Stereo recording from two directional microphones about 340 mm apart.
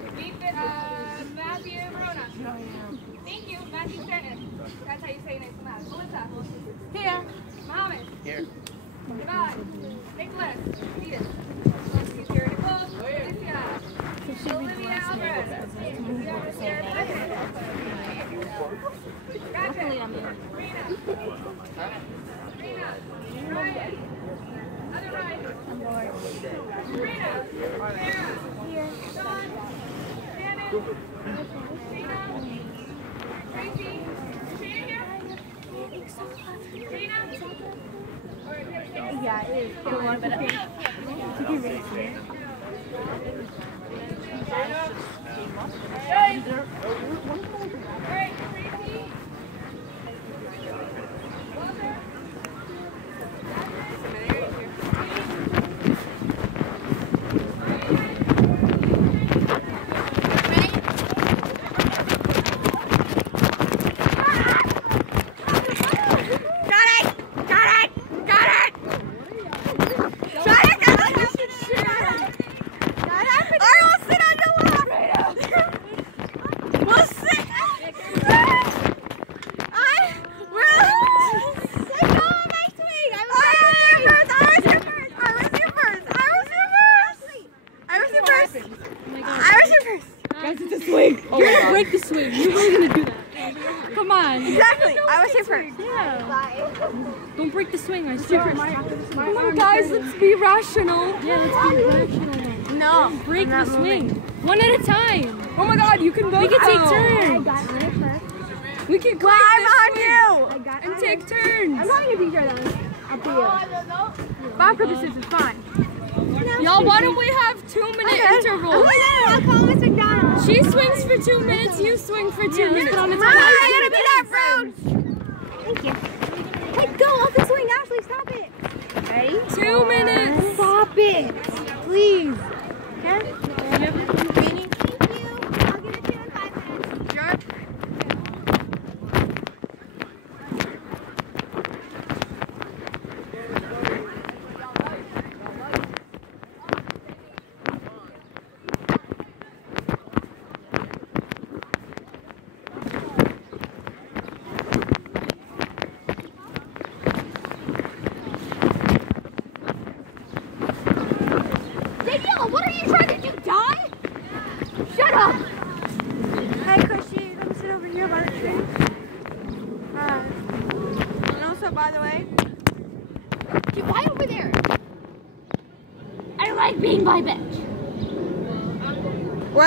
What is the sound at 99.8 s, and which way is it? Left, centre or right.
A woman's voice, right.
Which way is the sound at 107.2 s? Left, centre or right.
Right.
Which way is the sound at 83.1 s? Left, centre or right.
Right.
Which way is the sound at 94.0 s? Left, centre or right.
Right.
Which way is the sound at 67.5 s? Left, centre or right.
Right.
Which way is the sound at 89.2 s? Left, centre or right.
Right.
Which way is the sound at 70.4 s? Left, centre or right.
Right.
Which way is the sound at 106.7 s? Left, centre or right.
Right.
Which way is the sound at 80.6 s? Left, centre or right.
Right.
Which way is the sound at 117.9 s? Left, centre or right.
Right.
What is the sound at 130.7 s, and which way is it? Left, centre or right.
Music, right.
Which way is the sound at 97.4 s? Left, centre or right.
Right.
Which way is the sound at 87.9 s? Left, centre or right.
Right.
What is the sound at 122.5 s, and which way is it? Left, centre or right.
Speech, right.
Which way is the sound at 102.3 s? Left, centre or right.
Right.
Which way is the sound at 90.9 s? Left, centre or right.
Right.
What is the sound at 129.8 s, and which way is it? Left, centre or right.
Speech, right.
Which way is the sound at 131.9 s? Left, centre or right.
Right.